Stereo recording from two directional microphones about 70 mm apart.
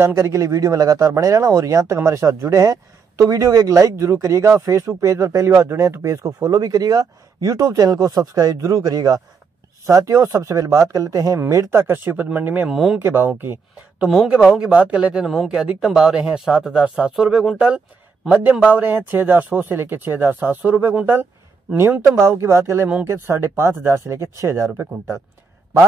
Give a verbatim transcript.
जानकारी के लिए वीडियो में लगातार बने रहना और यहाँ तक हमारे साथ जुड़े हैं तो वीडियो को एक लाइक जरूर करिएगा। फेसबुक पेज पर पहली बार जुड़े हैं तो पेज को फॉलो भी करिएगा। यूट्यूब चैनल को सब्सक्राइब जरूर करिएगा। साथियों, सबसे पहले बात कर लेते हैं मेड़ता कृषि उपज मंडी में मूंग के भावों की। तो मूंग के भावों की बात कर लेते हैं तो मूंग के अधिकतम भाव रहे हैं सात हजार सात सौ रुपये कुंटल, मध्यम भाव रहे हैं छह हजार सौ से लेकर छह हजार सात सौ रुपये कुंटल, न्यूनतम भाव की बात कर ले मूंग के साढ़े पाँच हजार से लेकर छह हजार रुपये कुंटल।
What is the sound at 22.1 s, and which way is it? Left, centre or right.
Speech, right.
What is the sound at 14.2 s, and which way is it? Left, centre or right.
Speech, centre.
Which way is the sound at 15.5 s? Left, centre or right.
Centre.